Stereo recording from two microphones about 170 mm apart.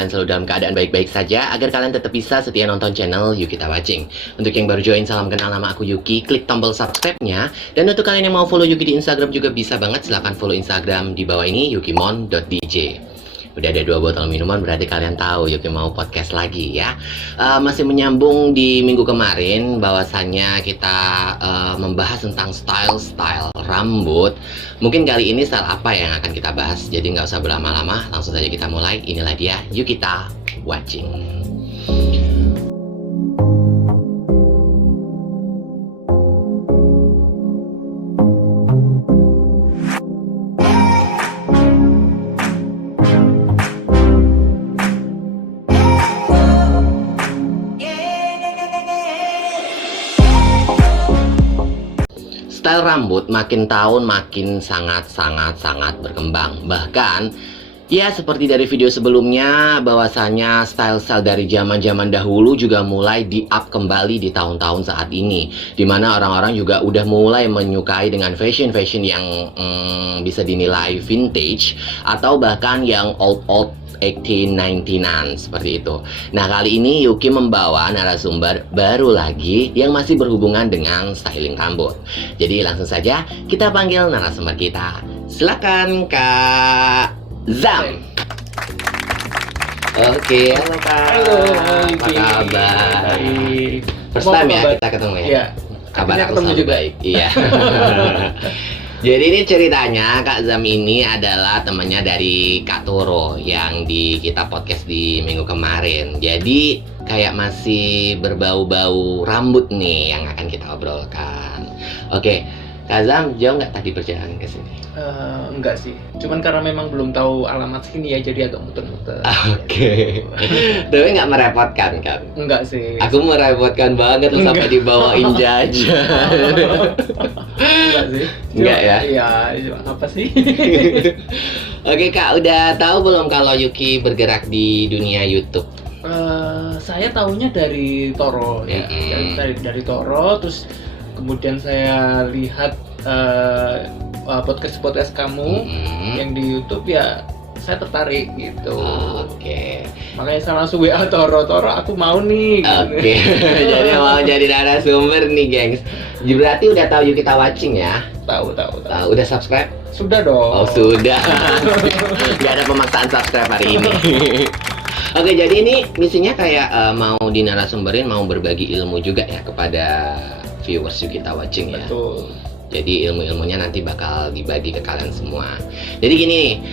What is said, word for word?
selalu dalam keadaan baik-baik saja. Agar kalian tetap bisa setia nonton channel Yukita Watching. Untuk yang baru join, salam kenal, nama aku Yuki. Klik tombol subscribe-nya. Dan untuk kalian yang mau follow Yuki di Instagram juga bisa banget. Silahkan follow Instagram di bawah ini, yukimon dot d j. Udah ada dua botol minuman, berarti kalian tahu Yuki mau podcast lagi ya. uh, Masih menyambung di minggu kemarin, bahwasannya kita uh, membahas tentang style-style rambut. Mungkin kali ini style apa yang akan kita bahas. Jadi nggak usah berlama-lama, langsung saja kita mulai. Inilah dia Yukita Watching. Style rambut makin tahun makin sangat-sangat-sangat berkembang. Bahkan, ya seperti dari video sebelumnya, bahwasanya style-style dari zaman-zaman dahulu juga mulai di-up kembali di tahun-tahun saat ini. Dimana orang-orang juga udah mulai menyukai dengan fashion-fashion yang hmm, bisa dinilai vintage, atau bahkan yang old-old eighteen nineteen-an seperti itu. Nah, kali ini Yuki membawa narasumber baru lagi yang masih berhubungan dengan styling rambut. Jadi langsung saja kita panggil narasumber kita. Silakan Kak Zam. Oke, halo Kak. Halo, apa kabar? Baik. First time ya kita ketemu ya? Iya. Kabar aku ketemu juga baik. Iya. Jadi ini ceritanya Kak Zam ini adalah temannya dari Kak Toro yang di kita podcast di minggu kemarin. Jadi kayak masih berbau-bau rambut nih yang akan kita obrolkan. Oke, Kak Zam jauh nggak tadi perjalanan ke sini? Uh, enggak sih, cuman karena memang belum tahu alamat sini ya, jadi agak muter-muter. Oke, tapi nggak merepotkan kan? Enggak sih. Aku merepotkan banget loh sampai dibawain jajan. Enggak sih. Enggak ya? Iya, apa sih? Oke Kak, udah tahu belum kalau Yuki bergerak di dunia YouTube? Uh, saya tahunya dari Toro ya, mm-hmm. dari dari Toro, terus kemudian saya lihat uh, podcast-podcast kamu mm-hmm. yang di YouTube ya, saya tertarik gitu. Oh, oke. Okay. Makanya saya langsung W A Toro, Toro aku mau nih. Oke. Okay. Jadi mau jadi narasumber nih, gengs. Berarti udah tahu Yukita Watching ya? Tahu, tahu, tahu. Uh, udah subscribe? Sudah dong. Oh, sudah. Gak ada pemaksaan subscribe hari ini. Oke, jadi ini misinya kayak uh, mau di narasumberin, mau berbagi ilmu juga ya kepada viewers Yukita Watching ya. Betul. Jadi ilmu-ilmunya nanti bakal dibagi ke kalian semua. Jadi gini nih,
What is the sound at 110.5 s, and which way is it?
Speech, 50° left (ahead or behind).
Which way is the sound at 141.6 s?
30° left (ahead or behind).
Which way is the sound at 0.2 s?
30° left (ahead or behind).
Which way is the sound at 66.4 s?
35° left (ahead or behind).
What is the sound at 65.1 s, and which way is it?
Speech, 40° left (ahead or behind).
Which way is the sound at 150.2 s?
35° left (ahead or behind).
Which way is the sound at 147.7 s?
30° left (ahead or behind).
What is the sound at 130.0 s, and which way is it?
Speech, 30° left (ahead or behind).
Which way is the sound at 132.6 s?
50° left (ahead or behind).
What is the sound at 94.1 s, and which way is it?
Speech, 50° left (ahead or behind).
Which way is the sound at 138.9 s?
55° left (ahead or behind).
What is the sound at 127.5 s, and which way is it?
Speech, 55° left (ahead or behind).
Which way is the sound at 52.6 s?
40° left (ahead or behind).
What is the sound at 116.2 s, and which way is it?
Speech, 30° left (ahead or behind).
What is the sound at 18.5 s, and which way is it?
Speech, 40° left (ahead or behind).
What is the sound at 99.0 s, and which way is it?
Speech, 50° left (ahead or behind).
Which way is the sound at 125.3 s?
40° left (ahead or behind).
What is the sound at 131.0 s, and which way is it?
Speech, 55° left (ahead or behind).